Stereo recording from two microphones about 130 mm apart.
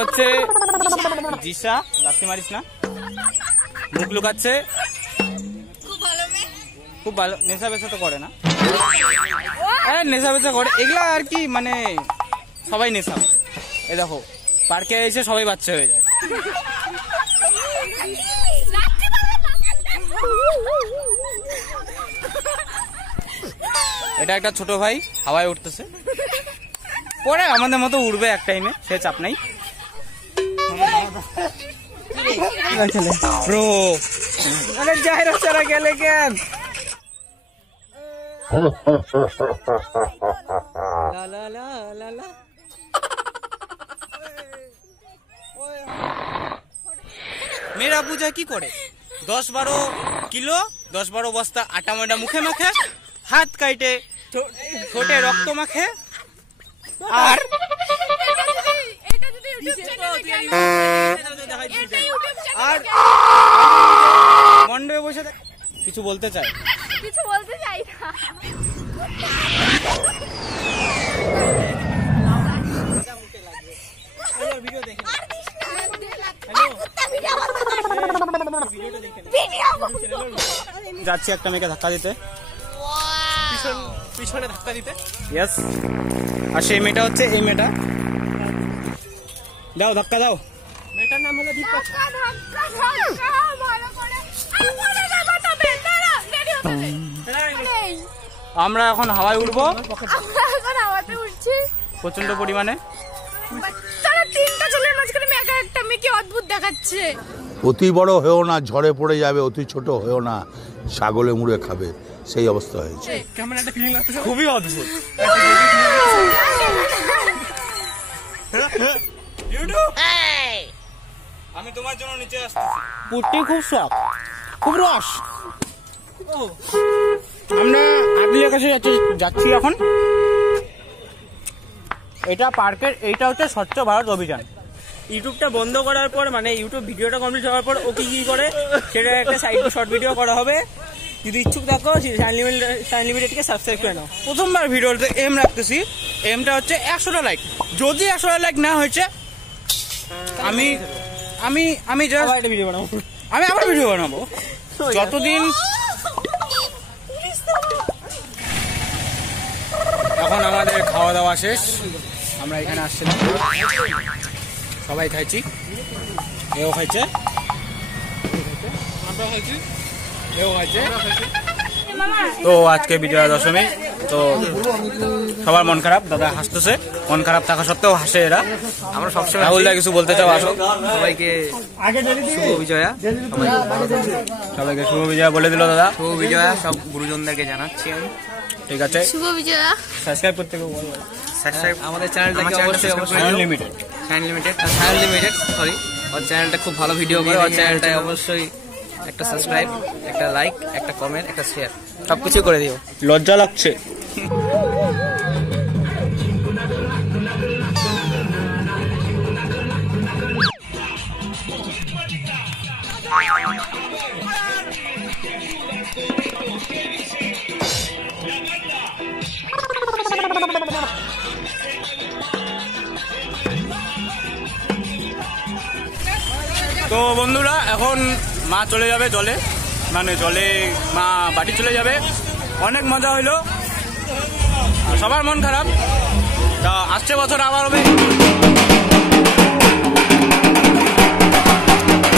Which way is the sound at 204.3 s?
10° left (ahead or behind).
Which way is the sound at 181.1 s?
20° right (ahead or behind).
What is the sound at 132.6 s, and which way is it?
A man's voice, 15° left (ahead or behind).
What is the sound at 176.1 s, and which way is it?
Speech, 5° left (ahead or behind).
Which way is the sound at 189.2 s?
35° right (ahead or behind).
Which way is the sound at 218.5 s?
65° right (ahead or behind).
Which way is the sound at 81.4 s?
35° right (ahead or behind).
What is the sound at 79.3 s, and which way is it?
Speech, 5° left (ahead or behind).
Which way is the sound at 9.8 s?
15° left (ahead or behind).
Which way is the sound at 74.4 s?
Centre (ahead or behind).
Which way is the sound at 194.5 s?
Centre (ahead or behind).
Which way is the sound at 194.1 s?
25° right (ahead or behind).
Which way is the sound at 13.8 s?
25° left (ahead or behind).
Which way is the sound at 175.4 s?
10° left (ahead or behind).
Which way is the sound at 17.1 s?
10° left (ahead or behind).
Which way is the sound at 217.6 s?
Centre (ahead or behind).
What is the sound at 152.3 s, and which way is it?
Speech, 35° left (ahead or behind).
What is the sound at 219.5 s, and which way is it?
Gargling, 5° left (ahead or behind).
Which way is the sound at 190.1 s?
5° right (ahead or behind).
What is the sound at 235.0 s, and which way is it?
Speech, 10° left (ahead or behind).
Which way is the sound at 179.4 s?
10° left (ahead or behind).